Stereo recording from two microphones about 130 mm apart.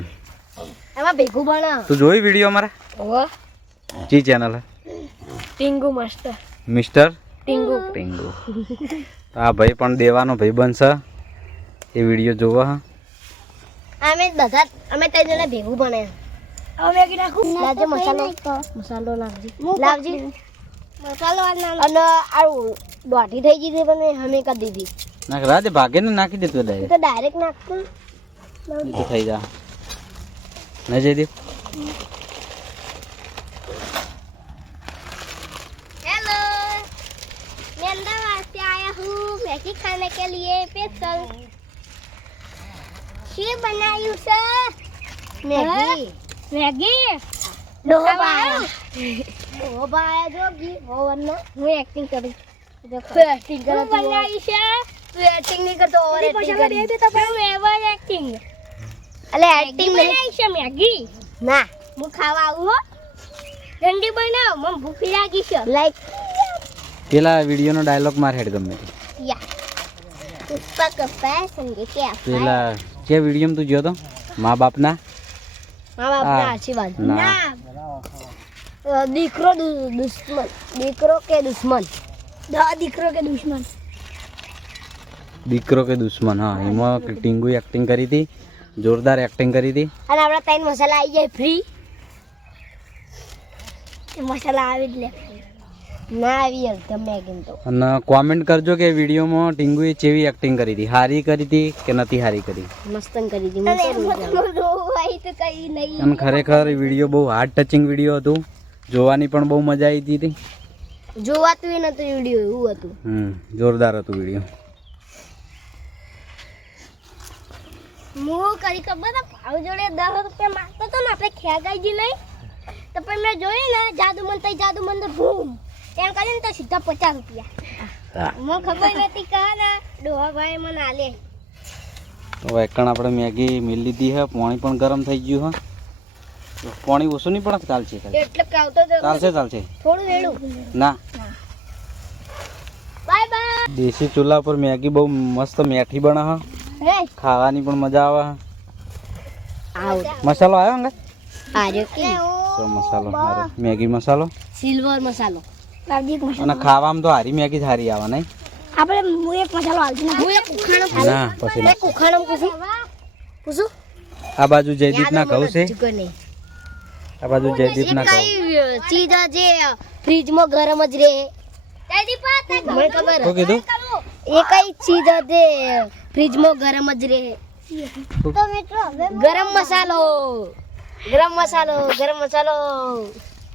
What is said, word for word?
એમાં ભેગું બના. તું જોઈ વિડિયો અમારા? ઓવા. જી ચેનલ હે? ટિંગુ માસ્ટર. મિસ્ટર ટિંગુ. ટિંગુ. આ ભાઈ પણ દેવાનો ભાઈ બનશે. એ વિડિયો જોવા. અમે બધા અમે ત્રણ જણા ભેગું બનાવ્યા. હવે મેગી નાખું. લાજે મસાલો મસાલો લાવજી. લાવજી. મસાલો અને આ દોઢી થઈ ગઈ છે પણ અમે કરી દીધી. નાખ રાજે ભાગે ને નાખી દેતો ડાયરેક્ટ. તો ડાયરેક્ટ નાખતો. એ તો થઈ જા. ન જઈ દે. हेलो मैं अहमदाबाद से आया हूँ मैगी खाने के लिए स्पेशल. ये बनाई सर मैगी. मैगी दो बार दो बार जोगी हो वरना मैं एक्टिंग करी. देखो एक्टिंग कर. तू बनाई છે तू एक्टिंग नहीं करतो और एक्टिंग कर दे तो मैं एवर एक्टिंग. अले एक्टिंग बनाई છે मैगी ના હું ખાવા આવું હો. જલ્દી બનાવ મને ભૂખ લાગી છે. લાઈક પેલા વિડિયો નો ડાયલોગ માર હેડ ગમે યા પુષ્પા કા ફેશન કે કે પેલા કે વિડિયો માં તું જોયો તો માં બાપ ના માં બાપ ના આશીર્વાદ ના દીકરો દુશ્મન દીકરો કે દુશ્મન દા દીકરો કે દુશ્મન દીકરો કે દુશ્મન. હા એમાં ટિંગુ એક્ટિંગ કરી હતી. જોરદાર એક્ટિંગ કરી હતી. અને આપડા ત્રણ મસાલા આવી જાય ફ્રી. મસાલા આવી જ લે ના આવી યાર તમે કેમ તો. અને કોમેન્ટ કરજો કે વિડિયોમાં ટિંગુએ કેવી એક્ટિંગ કરી હતી. હારી કરી હતી કે નથી હારી કરી? મસ્તન કરી હતી. હું તો રોવાઈ તો કઈ નહીં. અને ખરેખર વિડિયો બહુ હાર્ટ ટચિંગ વિડિયો હતું. જોવાની પણ બહુ મજા આવી હતી. જોવાતું એ નતું વિડિયો એવું હતું. હમ જોરદાર હતું વિડિયો. હું કરી ખબર ને ભાવ જોડે દસ રૂપિયા માંગતો તો ને આપણે ખેગાઈજી નહીં તો પણ મેં જોઈ ને જાદુ મંતર જાદુ મંતર ભૂમ એમ કરીને તો સીધા પચાસ રૂપિયા. મને ખબર નથી કહે ને ડોહા ભાઈ મને આલે. હવે એકણ આપણે મેગી મિલ લીધી હે. પાણી પણ ગરમ થઈ ગયું હે. પાણી ઓછું નહીં પડે ચાલશે એટલે કાવતો ચાલશે ચાલશે થોડું વેડું ના. Bye bye. દેશી ચૂલા પર મેગી બહુ મસ્ત મેઠી બને હે. ખાવાની પણ મજા આવે. મસાલો આવ્યો ને આર્યો કે સો મસાલો આરે મેગી મસાલો સિલ્વર મસાલો અને ખાવામાં તો હારી મેગી જ હારી આવે નહીં. આપણે હું એક મસાલો આલતી ના હું એક કુખાણો ના પછી એક કુખાણો પૂછું પૂછું. આ બાજુ જયદીપ ના ઘઉં છે. આ બાજુ જયદીપ ના ઘઉં ચીજ જે ફ્રીજ માં ગરમ જ રહે. જયદીપ મને ખબર તો કીધું એ કઈ ચીજ દે ફ્રીજ માં ગરમ જ રહે. તો મિત્રો ગરમ મસાલો ગરમ મસાલો ગરમ મસાલો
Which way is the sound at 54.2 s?
15° right (ahead or behind).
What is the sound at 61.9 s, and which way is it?
Speech, 25° right (ahead or behind).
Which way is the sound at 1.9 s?
20° right (ahead or behind).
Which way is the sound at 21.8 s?
15° right (ahead or behind).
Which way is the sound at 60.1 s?
10° right (ahead or behind).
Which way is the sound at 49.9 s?
40° right (ahead or behind).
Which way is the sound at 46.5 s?
20° left (ahead or behind).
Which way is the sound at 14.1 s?
55° right (ahead or behind).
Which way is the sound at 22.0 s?
30° right (ahead or behind).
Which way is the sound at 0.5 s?
Centre (ahead or behind).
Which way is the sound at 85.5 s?
Centre (ahead or behind).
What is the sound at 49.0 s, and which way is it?
Speech, 70° right (ahead or behind).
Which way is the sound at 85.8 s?
25° right (ahead or behind).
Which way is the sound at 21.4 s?
40° right (ahead or behind).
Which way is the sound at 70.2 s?
Centre (ahead or behind).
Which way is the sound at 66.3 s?
20° right (ahead or behind).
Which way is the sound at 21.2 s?
25° right (ahead or behind).